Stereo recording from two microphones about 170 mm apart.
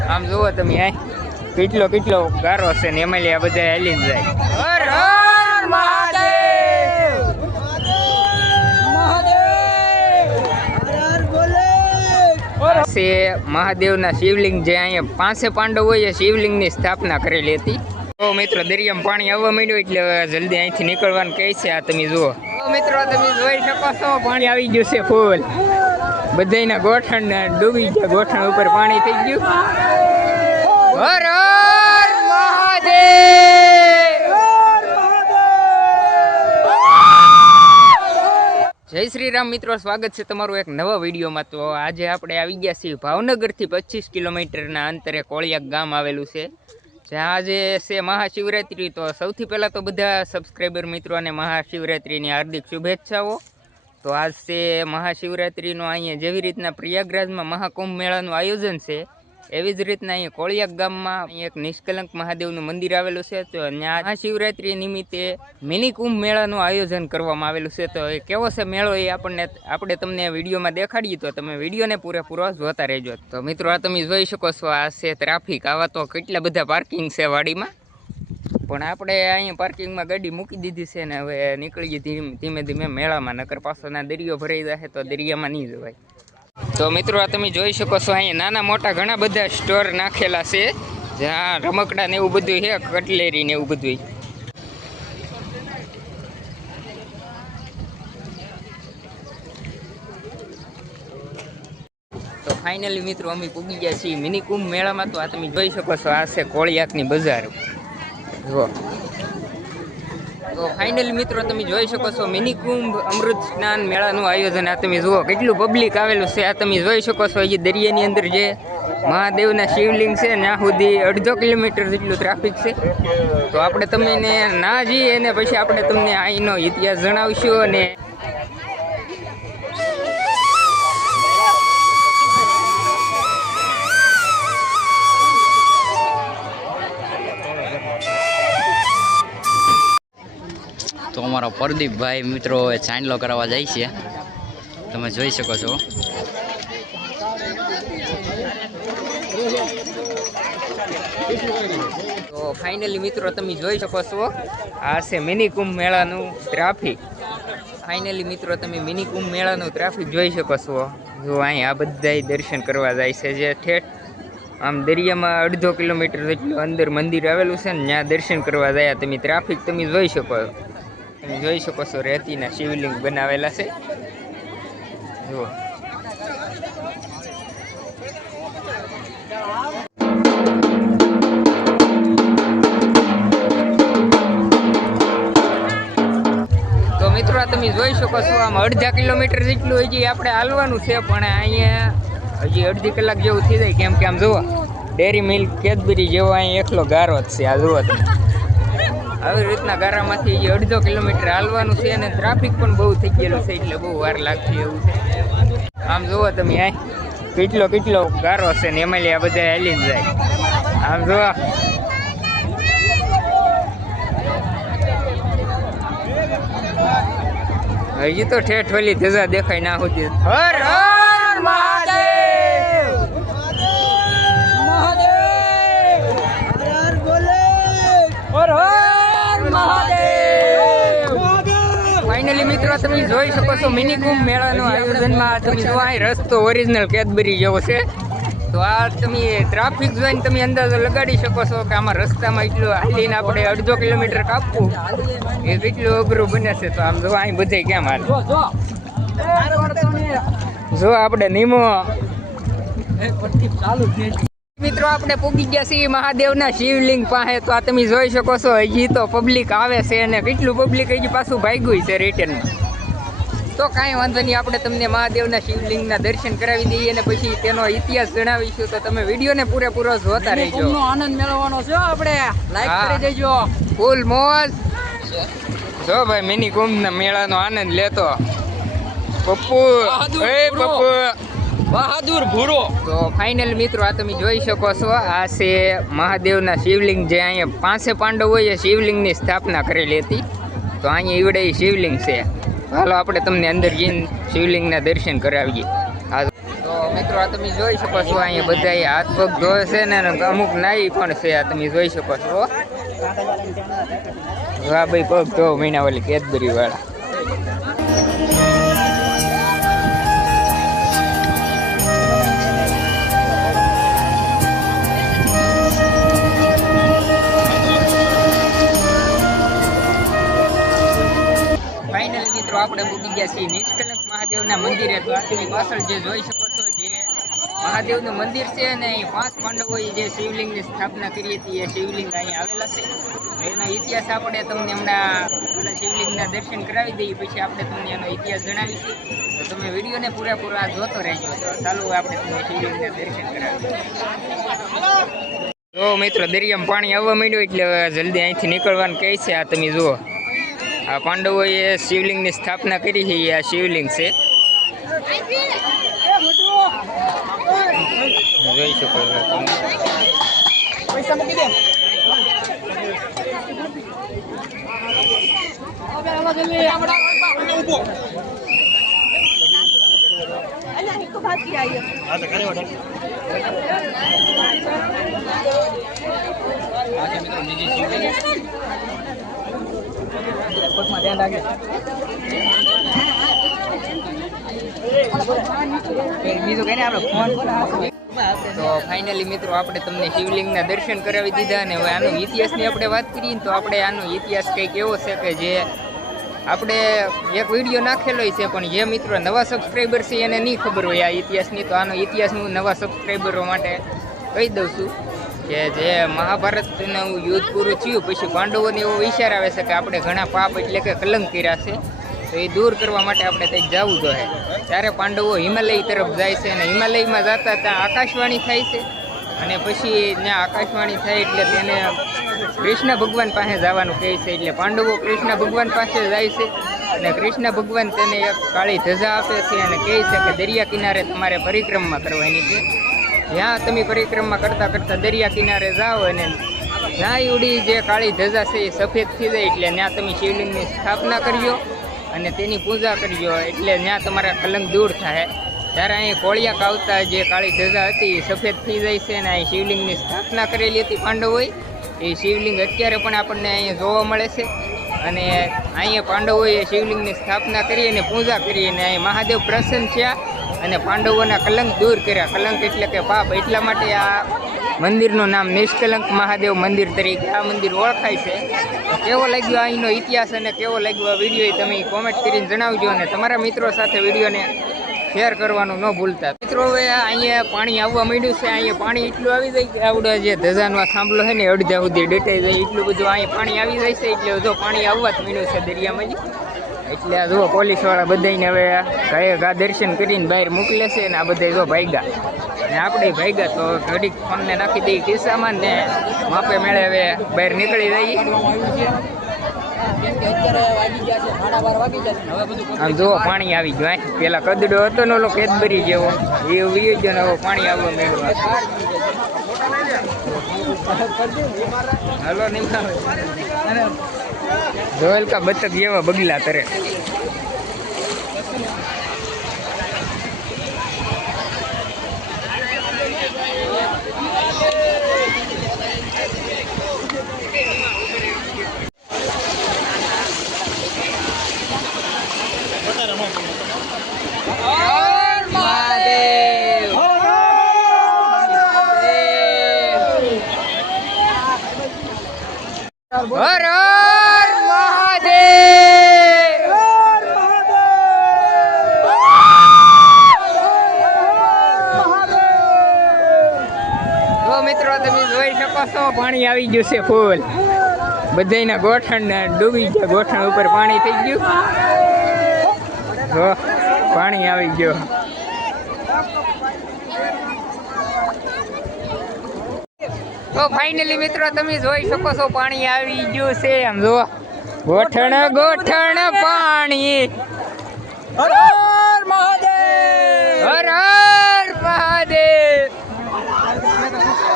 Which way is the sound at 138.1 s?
Centre (ahead or behind).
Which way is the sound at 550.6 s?
50° left (ahead or behind).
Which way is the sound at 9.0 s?
25° left (ahead or behind).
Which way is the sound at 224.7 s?
25° left (ahead or behind).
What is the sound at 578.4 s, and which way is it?
Speech, 20° left (ahead or behind).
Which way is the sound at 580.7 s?
10° right (ahead or behind).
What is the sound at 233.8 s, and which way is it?
A man's voice, 5° right (ahead or behind).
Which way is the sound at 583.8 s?
75° right (ahead or behind).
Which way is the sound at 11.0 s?
65° left (ahead or behind).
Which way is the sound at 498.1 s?
45° left (ahead or behind).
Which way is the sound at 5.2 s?
15° left (ahead or behind).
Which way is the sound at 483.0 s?
5° right (ahead or behind).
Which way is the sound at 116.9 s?
5° right (ahead or behind).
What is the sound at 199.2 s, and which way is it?
A man's voice, 10° right (ahead or behind).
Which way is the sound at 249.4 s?
55° right (ahead or behind).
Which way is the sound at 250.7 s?
10° right (ahead or behind).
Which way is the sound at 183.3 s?
30° right (ahead or behind).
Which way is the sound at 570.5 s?
Centre (ahead or behind).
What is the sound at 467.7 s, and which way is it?
Speech, centre (ahead or behind).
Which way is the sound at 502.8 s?
20° right (ahead or behind).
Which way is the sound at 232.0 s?
5° right (ahead or behind).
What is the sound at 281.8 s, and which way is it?
A man's voice, 35° right (ahead or behind).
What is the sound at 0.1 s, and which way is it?
Speech, centre (ahead or behind).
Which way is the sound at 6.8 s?
15° right (ahead or behind).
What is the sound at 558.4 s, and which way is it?
Speech, 5° right (ahead or behind).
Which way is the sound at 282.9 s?
Centre (ahead or behind).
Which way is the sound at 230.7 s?
40° left (ahead or behind).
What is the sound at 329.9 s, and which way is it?
Speech, centre (ahead or behind).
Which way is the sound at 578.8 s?
25° left (ahead or behind).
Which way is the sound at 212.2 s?
55° left (ahead or behind).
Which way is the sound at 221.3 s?
10° left (ahead or behind).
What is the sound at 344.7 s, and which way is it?
Speech, 30° right (ahead or behind).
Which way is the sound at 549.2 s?
Centre (ahead or behind).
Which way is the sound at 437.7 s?
Centre (ahead or behind).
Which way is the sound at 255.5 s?
10° left (ahead or behind).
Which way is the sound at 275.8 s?
5° right (ahead or behind).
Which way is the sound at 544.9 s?
15° left (ahead or behind).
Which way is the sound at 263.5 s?
5° right (ahead or behind).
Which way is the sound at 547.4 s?
45° left (ahead or behind).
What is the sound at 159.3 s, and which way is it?
Speech, centre (ahead or behind).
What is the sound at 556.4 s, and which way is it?
Speech, 10° right (ahead or behind).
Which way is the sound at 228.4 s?
10° right (ahead or behind).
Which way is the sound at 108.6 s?
25° right (ahead or behind).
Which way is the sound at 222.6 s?
15° right (ahead or behind).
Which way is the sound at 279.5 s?
Centre (ahead or behind).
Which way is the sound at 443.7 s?
5° right (ahead or behind).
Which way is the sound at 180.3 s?
30° right (ahead or behind).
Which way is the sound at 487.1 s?
20° right (ahead or behind).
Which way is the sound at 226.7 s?
65° left (ahead or behind).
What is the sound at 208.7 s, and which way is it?
Speech, 5° left (ahead or behind).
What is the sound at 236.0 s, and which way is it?
A man's voice, 5° left (ahead or behind).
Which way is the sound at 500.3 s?
40° left (ahead or behind).